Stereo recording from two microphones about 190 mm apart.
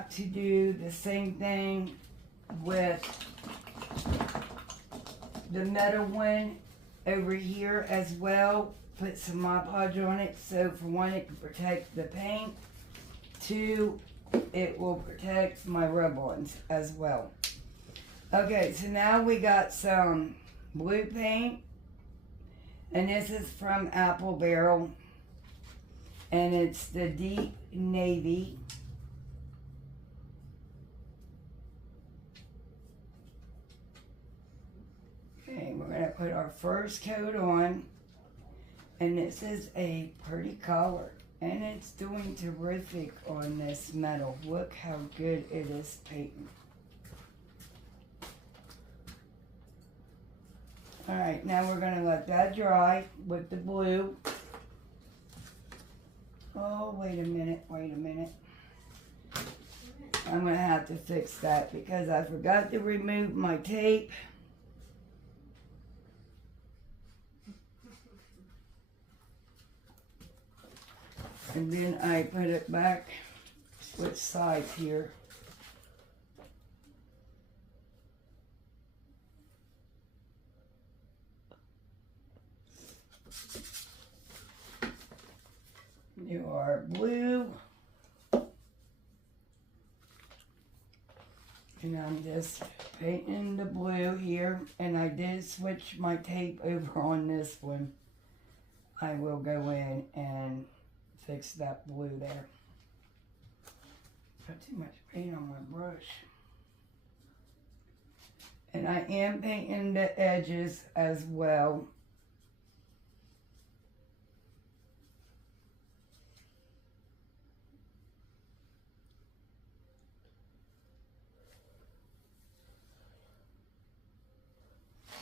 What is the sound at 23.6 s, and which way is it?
Speech, 45° right (ahead or behind).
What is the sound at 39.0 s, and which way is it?
Speech, 40° right (ahead or behind).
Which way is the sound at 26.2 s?
40° right (ahead or behind).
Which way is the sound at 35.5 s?
45° right (ahead or behind).